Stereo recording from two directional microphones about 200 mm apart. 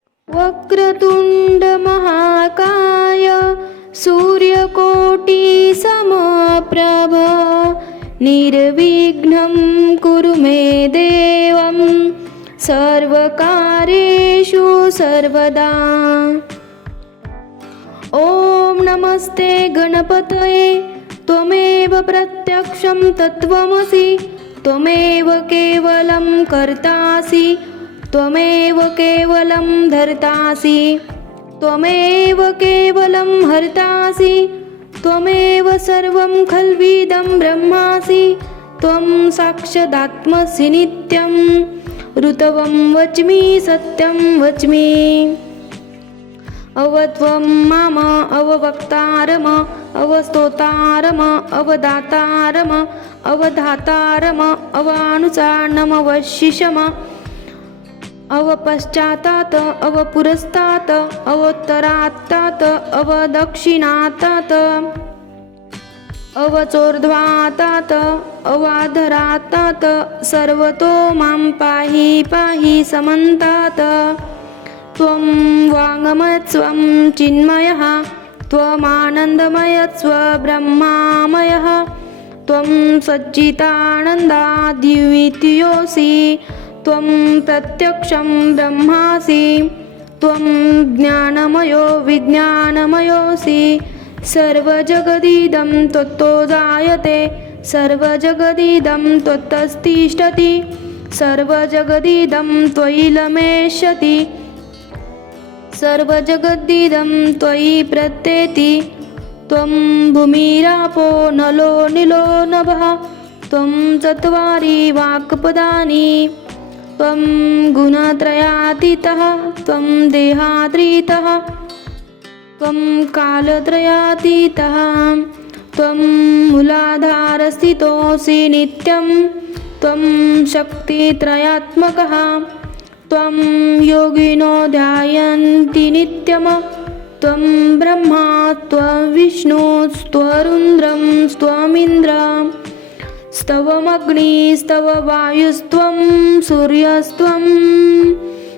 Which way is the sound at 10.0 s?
50° left (ahead or behind).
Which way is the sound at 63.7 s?
50° left (ahead or behind).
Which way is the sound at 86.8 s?
45° left (ahead or behind).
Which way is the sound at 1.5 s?
50° left (ahead or behind).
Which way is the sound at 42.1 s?
50° left (ahead or behind).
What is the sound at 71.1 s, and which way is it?
Music, 40° left (ahead or behind).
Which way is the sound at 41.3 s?
35° left (ahead or behind).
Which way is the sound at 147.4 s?
40° left (ahead or behind).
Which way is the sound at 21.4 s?
50° left (ahead or behind).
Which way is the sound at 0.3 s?
50° left (ahead or behind).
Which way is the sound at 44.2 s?
35° left (ahead or behind).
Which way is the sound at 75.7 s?
55° left (ahead or behind).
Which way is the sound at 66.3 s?
50° left (ahead or behind).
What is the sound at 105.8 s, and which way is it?
Music, 50° left (ahead or behind).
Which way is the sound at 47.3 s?
40° left (ahead or behind).